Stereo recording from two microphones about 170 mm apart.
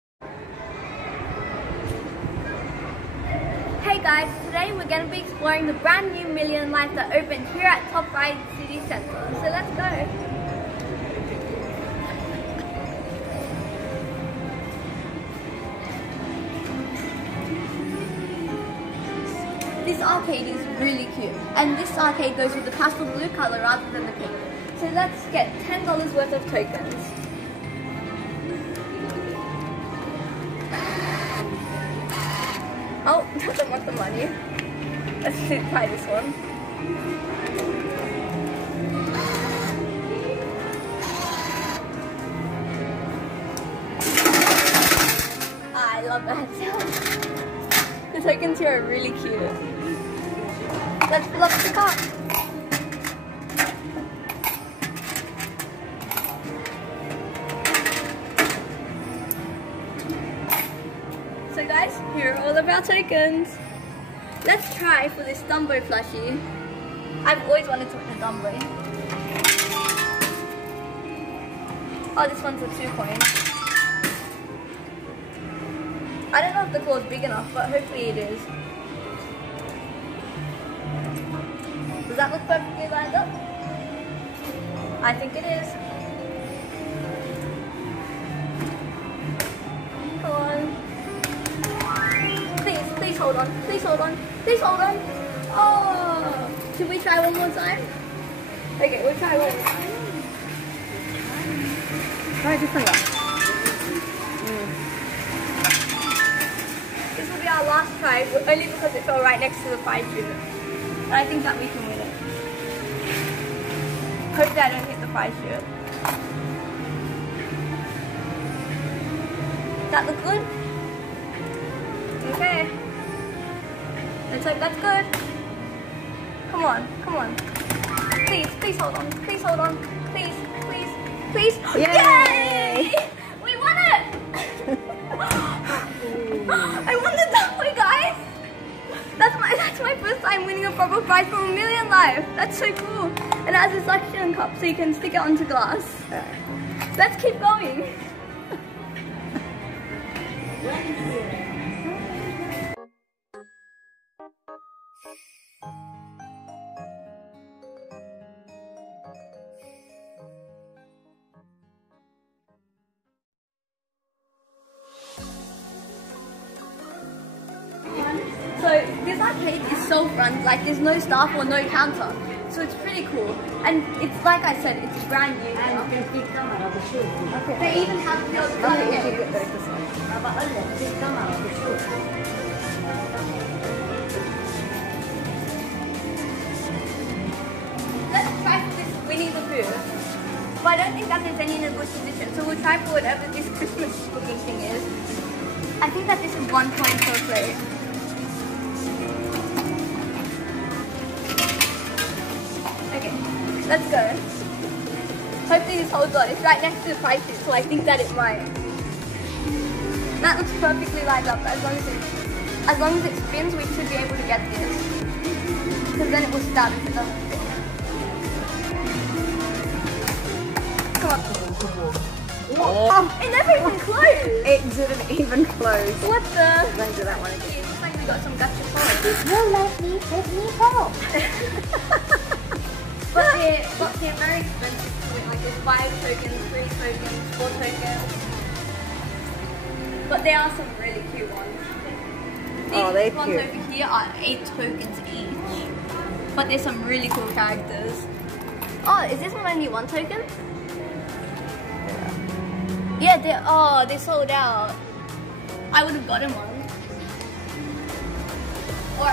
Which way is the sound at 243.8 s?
50° left (ahead or behind).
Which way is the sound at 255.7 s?
40° left (ahead or behind).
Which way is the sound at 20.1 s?
30° left (ahead or behind).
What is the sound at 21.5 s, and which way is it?
A woman's voice, 20° left (ahead or behind).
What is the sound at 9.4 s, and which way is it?
A woman's voice, 5° right (ahead or behind).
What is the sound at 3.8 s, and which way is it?
A woman's voice, 10° right (ahead or behind).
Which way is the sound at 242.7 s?
Centre (ahead or behind).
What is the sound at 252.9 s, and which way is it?
A woman's voice, 25° left (ahead or behind).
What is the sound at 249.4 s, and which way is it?
A woman's voice, 5° left (ahead or behind).